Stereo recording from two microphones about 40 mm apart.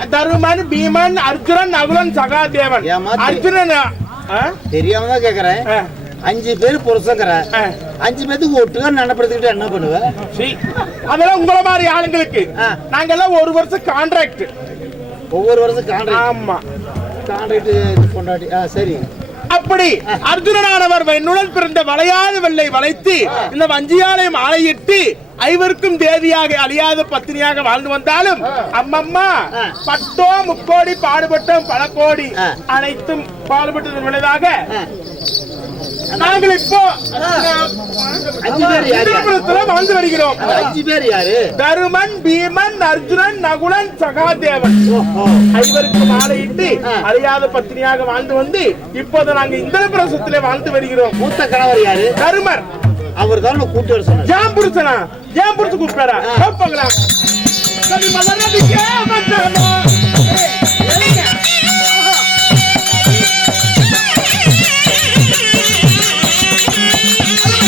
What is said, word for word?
தருமன் பீமன் அர்ஜுனன் நகுலன் சகாதேவன். அர்ஜுனன் தெரியாம தான் கேக்குறேன். அஞ்சு பேர் புருஷங்கிற அஞ்சு பேருக்கு ஒட்டுக்கா நடப்படுத்திக்கிட்டு என்ன பண்ணுவேன்? அதெல்லாம் உங்களை மாதிரி ஆளுங்களுக்கு. நாங்க எல்லாம் ஒரு வருஷம் கான்ட்ராக்ட். ஒவ்வொரு வருஷம் கான்ட்ராக்ட். ஆமா கான்ட்ராக்ட் கொண்டாடி. சரி. அப்படி அர்ஜுனனானவர் என்னுடன் பிறந்த வளையாத வெள்ளை வளைத்து இந்த வஞ்சியாலயம் ஆலையிட்டு ஐவருக்கும் தேவியாக அழியாத பத்தினியாக வாழ்ந்து வந்தாலும் அம்மம்மா பட்டோ முக்கோடி பாடுபட்டோம் பல கோடி அனைத்தும் பாடுபட்டதன் விளைவாக நாங்கள் இப்போ வாழ்ந்து வருகிறோம். அஞ்சு பேர் யாரு? தருமன் பீமன் அர்ஜுனன் நகுலன் சகாதேவன். ஐவருக்கு மாலையிட்டு அழியாத பத்தினியாக வாழ்ந்து வந்து இப்போது நாங்க இந்திரபிரசத்திலே வாழ்ந்து வருகிறோம். மூத்த கணவர் யாரு? தருமர். அவர் தான் கூட்டு வர சொன்னார். ஜாம் புருஷனா? ஜாம் புருஷ கூப்பிட்டாரா? பார்க்கலாம். சரி மலரடிக்கே வந்தானோ.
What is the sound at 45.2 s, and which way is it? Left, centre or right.
Speech, left.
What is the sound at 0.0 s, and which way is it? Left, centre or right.
Speech, centre.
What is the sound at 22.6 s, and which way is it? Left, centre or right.
A man's voice, left.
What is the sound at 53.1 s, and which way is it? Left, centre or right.
Music, left.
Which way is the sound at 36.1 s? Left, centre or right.
Centre.